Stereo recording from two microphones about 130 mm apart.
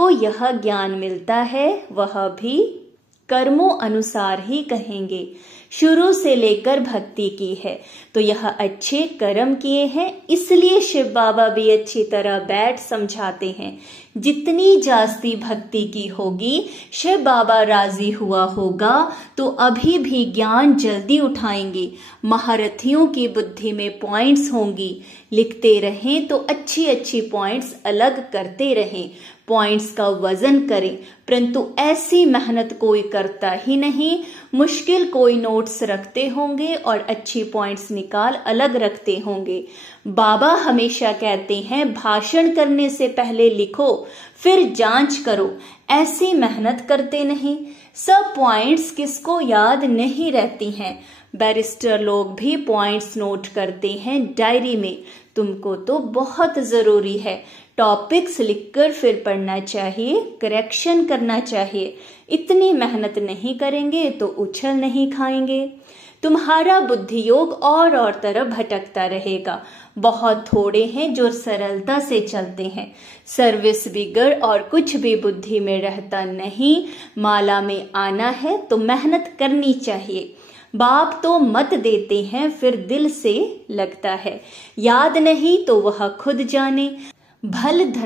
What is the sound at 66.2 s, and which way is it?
A woman's voice, 10° left (ahead or behind).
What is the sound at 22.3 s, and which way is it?
Speech, 10° left (ahead or behind).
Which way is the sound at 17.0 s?
10° left (ahead or behind).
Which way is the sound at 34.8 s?
15° left (ahead or behind).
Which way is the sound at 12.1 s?
10° left (ahead or behind).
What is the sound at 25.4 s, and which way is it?
Speech, 10° left (ahead or behind).